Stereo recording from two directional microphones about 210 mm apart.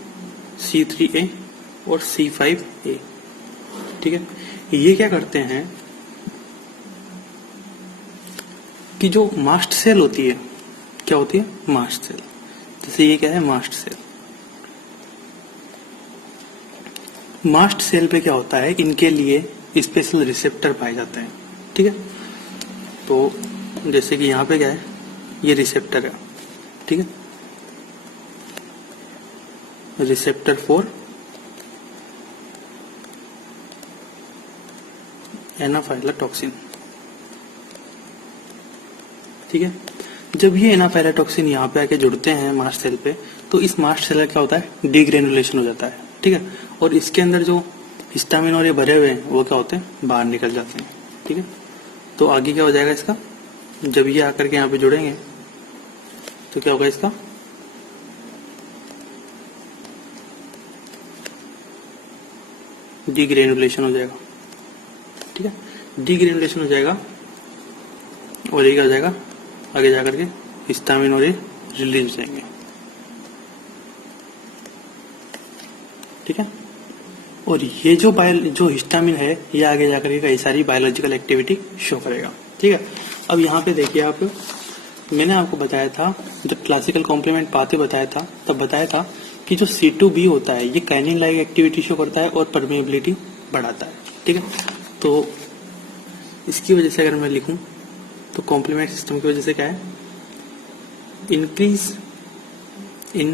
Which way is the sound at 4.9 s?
45° left (ahead or behind).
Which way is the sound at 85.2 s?
35° left (ahead or behind).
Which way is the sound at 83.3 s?
30° left (ahead or behind).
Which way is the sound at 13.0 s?
45° left (ahead or behind).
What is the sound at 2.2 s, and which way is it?
Speech, 45° left (ahead or behind).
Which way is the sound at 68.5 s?
45° left (ahead or behind).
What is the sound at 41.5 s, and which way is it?
A man's voice, 45° left (ahead or behind).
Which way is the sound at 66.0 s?
50° left (ahead or behind).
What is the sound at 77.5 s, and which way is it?
Speech, 40° left (ahead or behind).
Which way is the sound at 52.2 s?
50° left (ahead or behind).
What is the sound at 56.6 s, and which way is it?
Speech, 45° left (ahead or behind).